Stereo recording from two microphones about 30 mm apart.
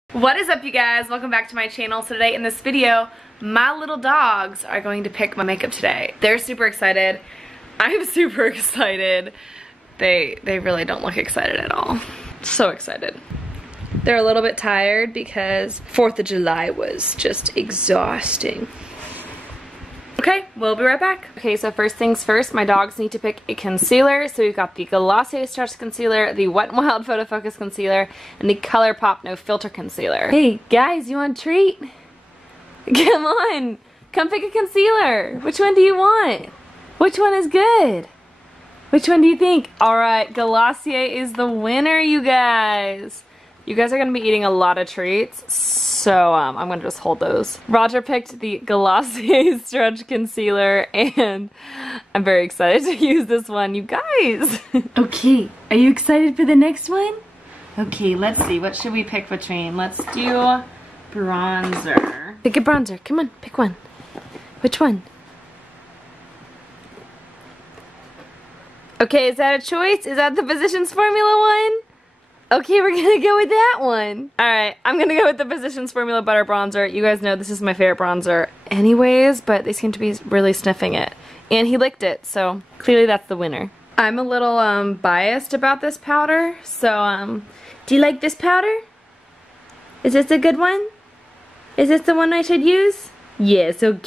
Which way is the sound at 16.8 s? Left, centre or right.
Right.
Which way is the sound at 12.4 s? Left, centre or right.
Left.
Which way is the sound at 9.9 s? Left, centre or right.
Right.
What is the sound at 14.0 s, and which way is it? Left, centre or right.
Speech, right.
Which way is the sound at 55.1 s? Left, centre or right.
Right.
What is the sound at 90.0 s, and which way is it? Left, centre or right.
A woman's voice, centre.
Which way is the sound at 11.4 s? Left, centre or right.
Centre.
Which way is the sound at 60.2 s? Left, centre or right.
Right.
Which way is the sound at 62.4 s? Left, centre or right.
Centre.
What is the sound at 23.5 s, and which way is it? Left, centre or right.
A woman's voice, centre.